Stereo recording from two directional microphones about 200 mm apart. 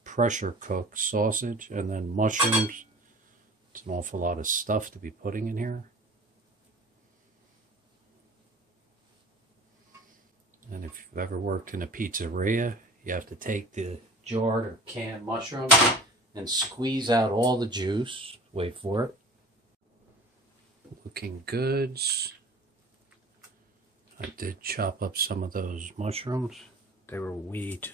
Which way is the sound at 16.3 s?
20° right (ahead or behind).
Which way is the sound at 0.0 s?
40° right (ahead or behind).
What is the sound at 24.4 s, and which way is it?
Speech, 45° right (ahead or behind).